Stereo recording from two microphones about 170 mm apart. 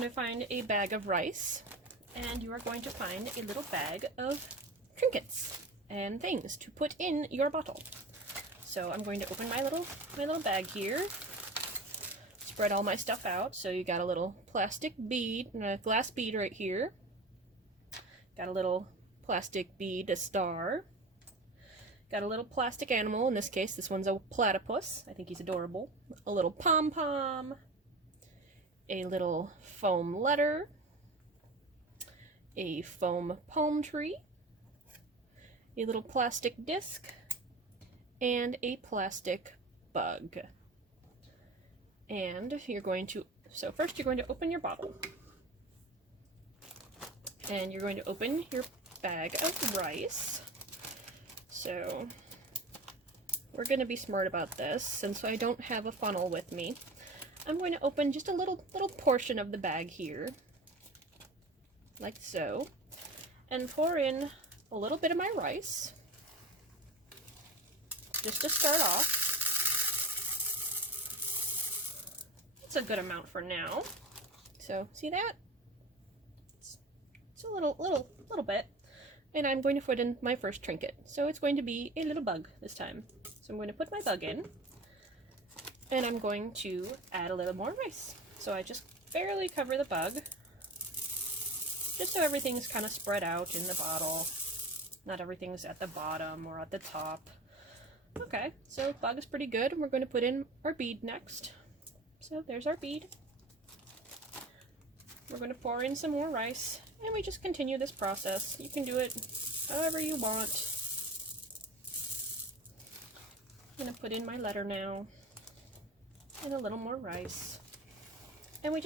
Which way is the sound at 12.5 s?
50° right (ahead or behind).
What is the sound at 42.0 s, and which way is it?
Speech, 45° right (ahead or behind).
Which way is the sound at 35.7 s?
50° right (ahead or behind).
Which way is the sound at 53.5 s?
45° right (ahead or behind).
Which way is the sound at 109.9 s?
35° right (ahead or behind).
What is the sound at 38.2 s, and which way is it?
Speech, 50° right (ahead or behind).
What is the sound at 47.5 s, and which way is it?
Speech, 45° right (ahead or behind).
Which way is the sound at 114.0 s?
40° right (ahead or behind).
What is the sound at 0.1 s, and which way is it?
Speech, 40° right (ahead or behind).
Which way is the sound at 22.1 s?
45° right (ahead or behind).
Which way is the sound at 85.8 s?
45° right (ahead or behind).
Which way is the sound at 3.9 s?
45° right (ahead or behind).